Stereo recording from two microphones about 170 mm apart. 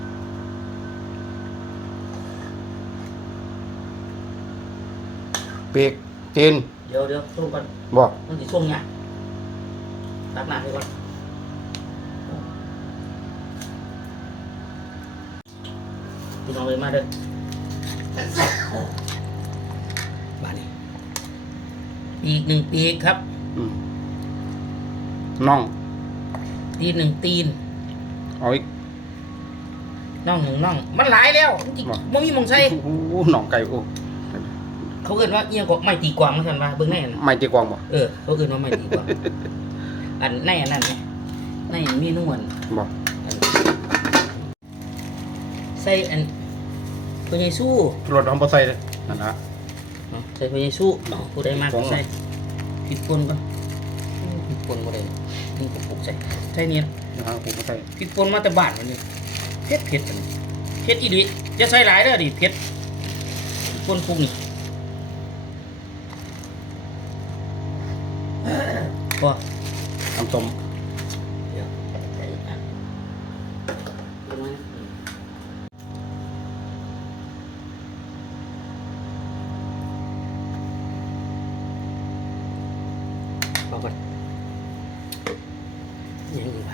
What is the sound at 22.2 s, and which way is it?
Speech, 75° left (ahead or behind).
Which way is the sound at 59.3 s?
70° left (ahead or behind).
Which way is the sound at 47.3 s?
80° left.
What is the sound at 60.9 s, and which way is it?
Speech, 85° left.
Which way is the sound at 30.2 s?
85° left.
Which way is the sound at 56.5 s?
85° left.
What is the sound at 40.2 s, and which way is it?
A man's voice, 60° left (ahead or behind).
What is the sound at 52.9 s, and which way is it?
Speech, 75° left (ahead or behind).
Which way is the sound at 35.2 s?
50° left (ahead or behind).